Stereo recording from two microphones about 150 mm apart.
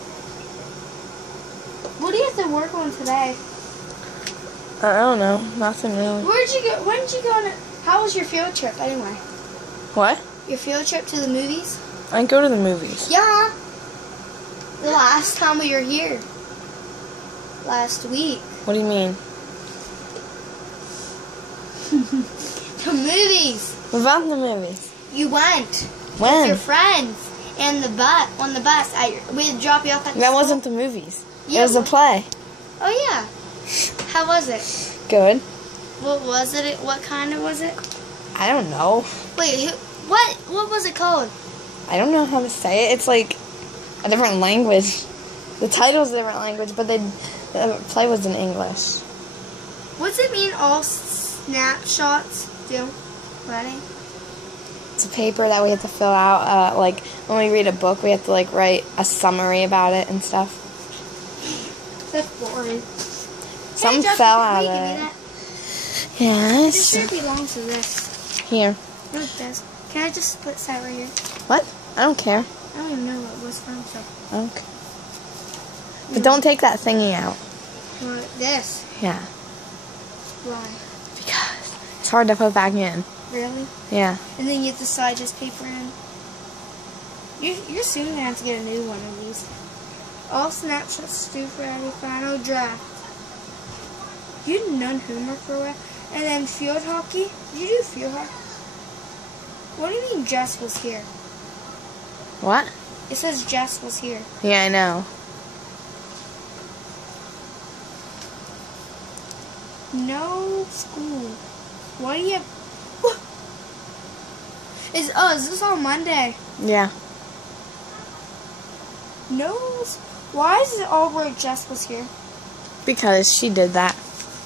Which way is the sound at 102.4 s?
15° left (ahead or behind).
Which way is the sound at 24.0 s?
35° left (ahead or behind).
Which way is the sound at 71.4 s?
25° left (ahead or behind).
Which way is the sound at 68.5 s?
30° left (ahead or behind).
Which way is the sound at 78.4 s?
25° left (ahead or behind).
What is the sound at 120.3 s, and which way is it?
A woman's voice, 15° left (ahead or behind).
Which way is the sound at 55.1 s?
35° left (ahead or behind).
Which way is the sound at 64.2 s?
40° left (ahead or behind).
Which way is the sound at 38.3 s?
45° left (ahead or behind).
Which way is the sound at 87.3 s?
15° left (ahead or behind).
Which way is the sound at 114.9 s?
25° left (ahead or behind).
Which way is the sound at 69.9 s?
15° left (ahead or behind).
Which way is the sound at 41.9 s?
45° left (ahead or behind).